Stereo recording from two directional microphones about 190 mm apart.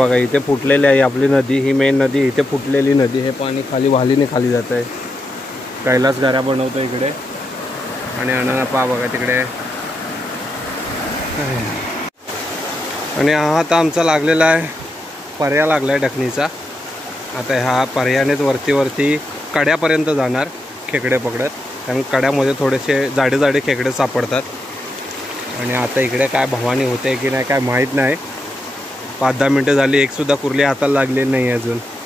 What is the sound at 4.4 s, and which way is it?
Speech, 20° left (ahead or behind).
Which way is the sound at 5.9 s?
20° right (ahead or behind).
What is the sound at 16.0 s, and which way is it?
Speech, 5° right (ahead or behind).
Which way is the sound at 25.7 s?
10° right (ahead or behind).